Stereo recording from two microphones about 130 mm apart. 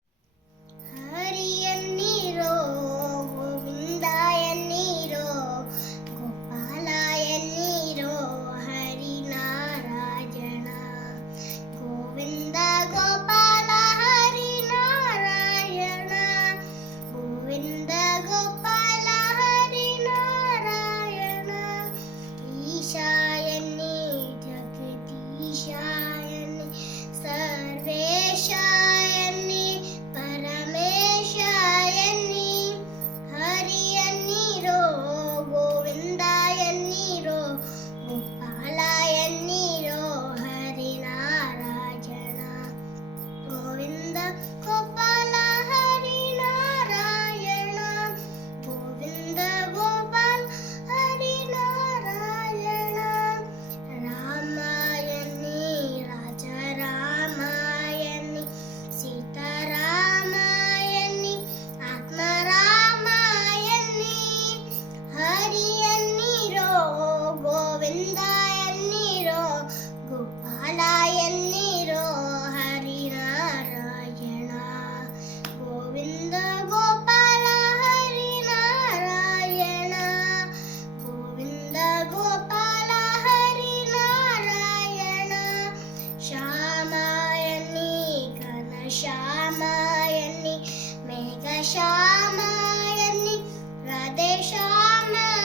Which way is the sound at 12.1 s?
25° left (ahead or behind).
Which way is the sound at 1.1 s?
25° left (ahead or behind).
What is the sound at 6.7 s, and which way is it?
Child singing, 25° left (ahead or behind).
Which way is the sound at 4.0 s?
25° left (ahead or behind).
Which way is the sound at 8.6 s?
20° left (ahead or behind).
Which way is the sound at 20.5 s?
25° left (ahead or behind).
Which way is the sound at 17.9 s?
25° left (ahead or behind).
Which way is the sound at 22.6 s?
25° left (ahead or behind).